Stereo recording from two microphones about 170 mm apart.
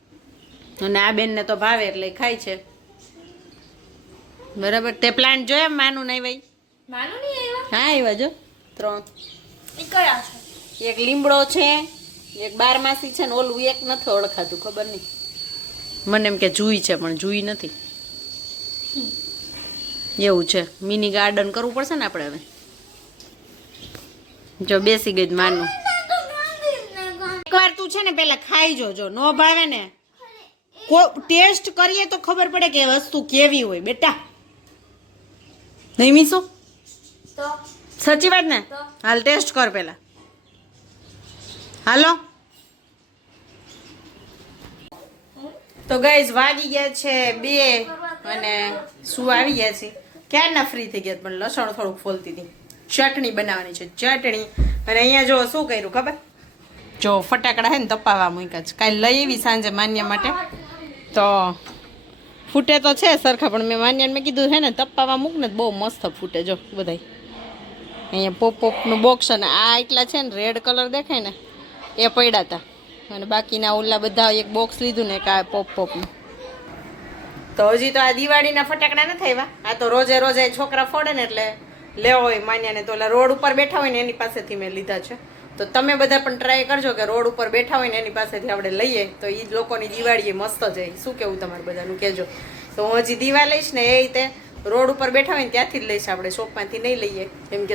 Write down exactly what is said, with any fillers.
અને આ બેનને તો ભાવે એટલે ખાય છે બરાબર. તે પ્લાન્ટ જોયા માનું નહીં ભાઈ? માનું નહીં આવ્યા? હા આવ્યા જો ત્રણ. એ કયા છે? એક લીમડો છે, એક બારમાસી છે ને ઓલું એક નથી ઓળખાતું, ખબર નહીં મને એમ કે જુઈ છે પણ જુઈ નથી એવું છે. મિની ગાર્ડન કરવું પડશે ને આપણે હવે. જો બેસી ગઈ માનું. એકવાર તું છે ને પેલા ખાઈ જોજો, નો ભાવે ને ટેસ્ટ કરીએ તો ખબર પડે કે વસ્તુ કેવી હોય બેટા. નહીં મીસો? સાચી વાત ને? હાલ ટેસ્ટ કર પેલા. હાલો તો ગાઈઝ વાગી ગયા છે બે અને શું આવી ગયા છે ક્યારના ફ્રી થઈ ગયા પણ લસણ થોડુંક ફોલતી હતી. ચટણી બનાવવાની છે ચટણી. અને અહીંયા જો શું કર્યું ખબર? જો ફટાકડા હે ને તપાવવા મૂક્યા છે. કાલે લઈ આવી સાંજે માન્યા માટે તો ફૂટે તો છે સરખા પણ મેં માન્યાને મેં કીધું હે ને તપાવવા મૂક ને બહુ મસ્ત ફૂટે. જો બધાય અહીંયા પોપ પોપનું બોક્સ અને આ એટલા છે ને રેડ કલર દેખાય ને એ પડ્યા હતા અને બાકીના ઓલા બધા એક બોક્સ લીધું ને એક આ પોપ પોપનું. તો હજી તો આ દિવાળીના ફટાકડા નથી આવ્યા. આ તો રોજે રોજે છોકરા ફોડે ને એટલે લેવો હોય માન્યાને તો ઓલા રોડ ઉપર બેઠા હોય ને એની પાસેથી મેં લીધા છે. તો તમે બધા પણ ટ્રાય કરજો કે રોડ ઉપર બેઠા હોય ને એની પાસેથી આપણે લઈએ તો એ લોકોની દિવાળી મસ્ત જાય. શું કેવું તમારે બધાનું કહેજો. તો હું હજી દીવા લઈશ ને એ રીતે રોડ ઉપર બેઠા હોય ને ત્યાંથી જ લઈશ, આપણે શોપમાંથી નહીં લઈએ કેમ કે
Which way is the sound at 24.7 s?
5° left (ahead or behind).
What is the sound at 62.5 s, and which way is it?
A woman's voice, 20° left (ahead or behind).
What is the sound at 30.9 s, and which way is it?
A woman's voice, 50° left (ahead or behind).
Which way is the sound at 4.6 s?
5° right (ahead or behind).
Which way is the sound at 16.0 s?
10° left (ahead or behind).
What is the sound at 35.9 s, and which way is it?
Speech, 40° left (ahead or behind).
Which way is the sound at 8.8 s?
20° right (ahead or behind).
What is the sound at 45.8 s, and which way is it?
A woman's voice, 5° left (ahead or behind).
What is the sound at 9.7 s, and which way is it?
A woman's voice, 35° left (ahead or behind).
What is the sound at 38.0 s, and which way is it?
A woman's voice, 10° left (ahead or behind).